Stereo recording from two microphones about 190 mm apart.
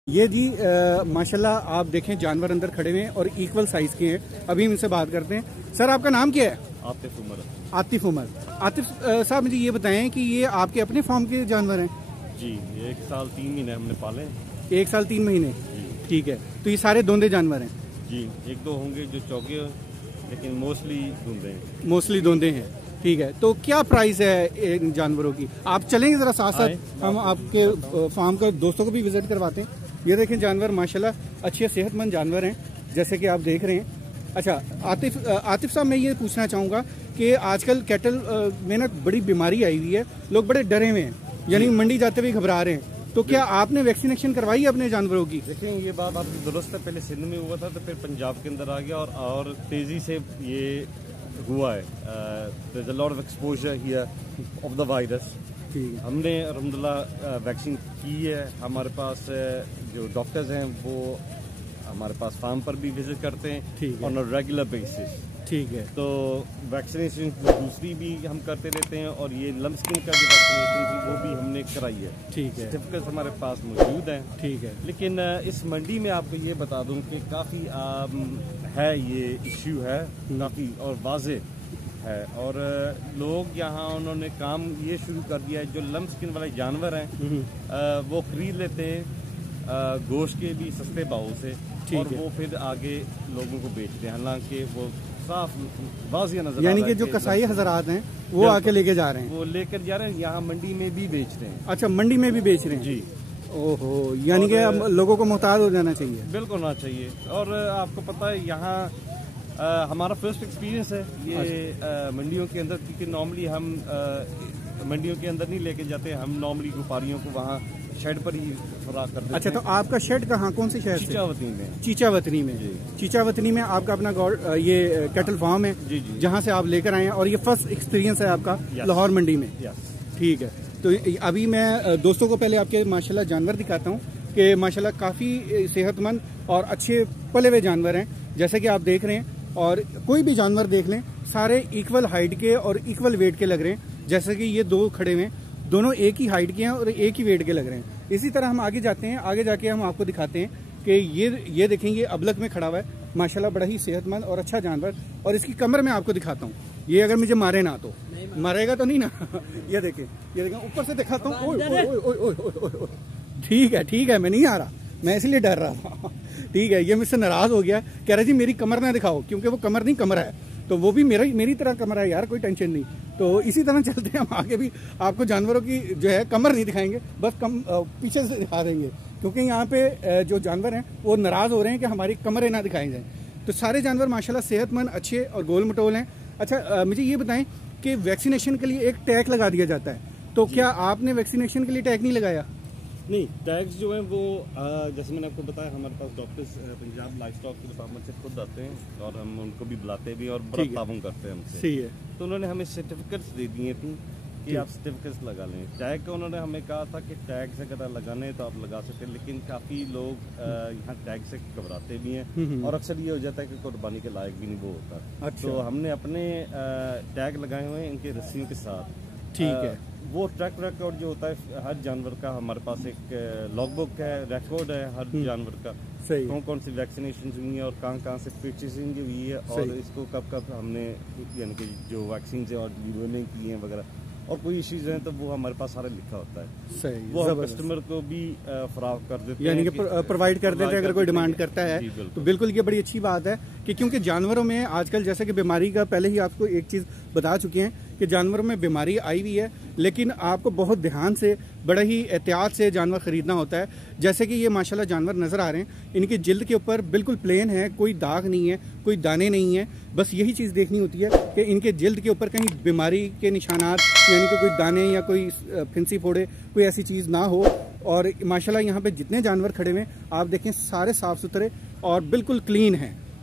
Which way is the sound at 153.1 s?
15° right (ahead or behind).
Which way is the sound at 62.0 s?
15° right (ahead or behind).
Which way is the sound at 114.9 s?
10° right (ahead or behind).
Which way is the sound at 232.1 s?
10° right (ahead or behind).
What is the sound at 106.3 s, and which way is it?
Speech, centre (ahead or behind).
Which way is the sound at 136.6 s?
10° right (ahead or behind).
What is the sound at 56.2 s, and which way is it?
Speech, 5° right (ahead or behind).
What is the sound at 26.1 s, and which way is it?
Speech, 20° right (ahead or behind).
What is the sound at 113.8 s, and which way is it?
Vehicle, 15° right (ahead or behind).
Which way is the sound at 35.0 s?
Centre (ahead or behind).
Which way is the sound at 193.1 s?
30° left (ahead or behind).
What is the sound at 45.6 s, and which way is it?
Speech, 20° right (ahead or behind).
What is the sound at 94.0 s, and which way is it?
Speech, 10° right (ahead or behind).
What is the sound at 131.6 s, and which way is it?
Speech, 25° right (ahead or behind).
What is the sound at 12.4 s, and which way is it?
Speech, 5° right (ahead or behind).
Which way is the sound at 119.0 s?
15° right (ahead or behind).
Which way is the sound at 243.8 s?
Centre (ahead or behind).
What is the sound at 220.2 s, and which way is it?
Speech, 15° right (ahead or behind).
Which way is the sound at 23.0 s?
Centre (ahead or behind).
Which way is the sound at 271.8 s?
Centre (ahead or behind).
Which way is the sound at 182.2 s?
10° right (ahead or behind).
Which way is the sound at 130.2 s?
5° left (ahead or behind).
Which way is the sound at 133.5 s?
10° right (ahead or behind).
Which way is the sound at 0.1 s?
15° left (ahead or behind).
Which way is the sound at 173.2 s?
15° left (ahead or behind).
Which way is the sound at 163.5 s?
10° right (ahead or behind).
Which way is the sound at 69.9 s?
Centre (ahead or behind).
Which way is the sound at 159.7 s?
15° right (ahead or behind).